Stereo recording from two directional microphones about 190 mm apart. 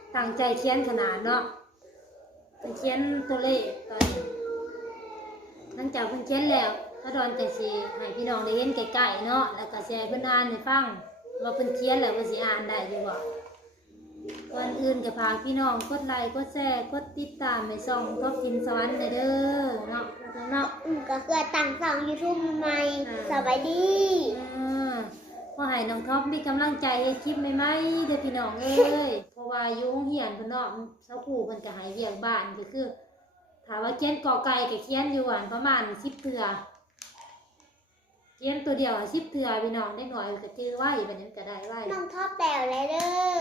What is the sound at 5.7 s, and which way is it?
A woman's voice, 20° left (ahead or behind).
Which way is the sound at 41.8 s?
5° right (ahead or behind).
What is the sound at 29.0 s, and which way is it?
A woman's voice, 20° left (ahead or behind).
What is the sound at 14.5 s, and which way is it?
A woman's voice, 20° left (ahead or behind).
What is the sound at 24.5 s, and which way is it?
Child singing, 15° left (ahead or behind).